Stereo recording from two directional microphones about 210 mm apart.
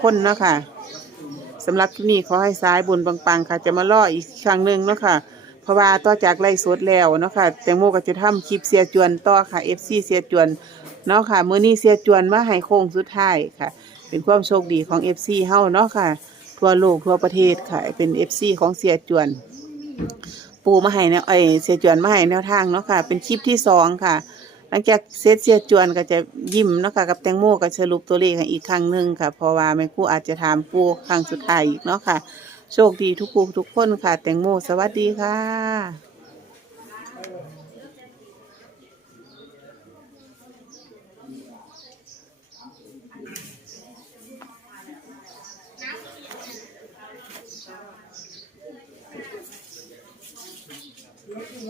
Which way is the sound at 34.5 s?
20° right (ahead or behind).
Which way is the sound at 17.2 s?
15° right (ahead or behind).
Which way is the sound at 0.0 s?
20° right (ahead or behind).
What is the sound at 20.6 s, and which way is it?
A woman's voice, 20° right (ahead or behind).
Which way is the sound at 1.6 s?
15° right (ahead or behind).